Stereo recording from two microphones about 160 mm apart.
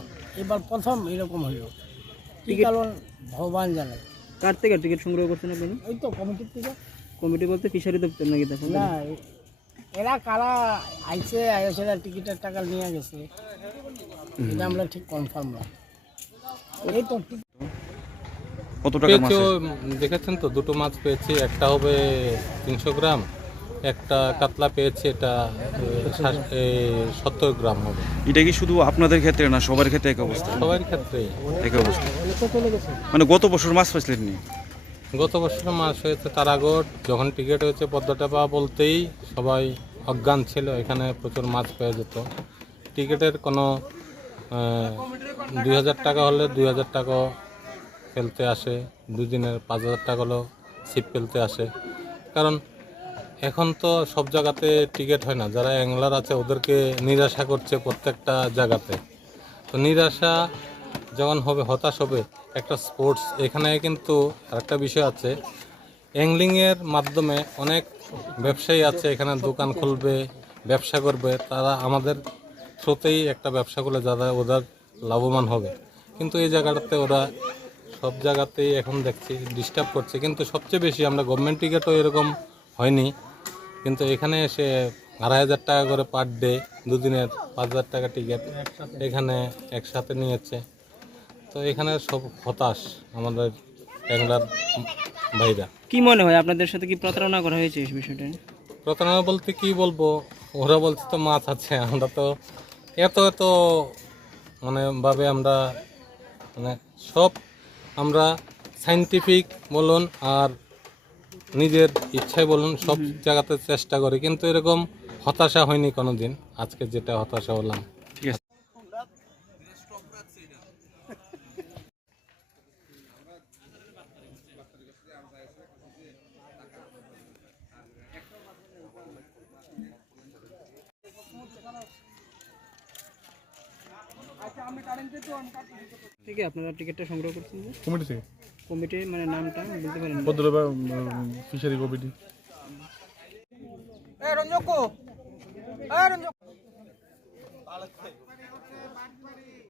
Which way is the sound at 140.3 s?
Centre (ahead or behind).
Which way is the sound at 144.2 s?
20° right (ahead or behind).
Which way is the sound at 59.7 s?
5° right (ahead or behind).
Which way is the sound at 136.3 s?
55° right (ahead or behind).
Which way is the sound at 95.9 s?
40° right (ahead or behind).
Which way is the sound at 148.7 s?
45° left (ahead or behind).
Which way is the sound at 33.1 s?
5° left (ahead or behind).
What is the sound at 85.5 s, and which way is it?
Speech, centre (ahead or behind).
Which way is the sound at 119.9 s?
65° right (ahead or behind).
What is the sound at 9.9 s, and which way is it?
Speech, 5° right (ahead or behind).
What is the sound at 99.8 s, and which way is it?
Speech, 5° right (ahead or behind).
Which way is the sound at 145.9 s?
20° right (ahead or behind).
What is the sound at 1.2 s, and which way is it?
Speech, 10° right (ahead or behind).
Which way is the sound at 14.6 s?
5° right (ahead or behind).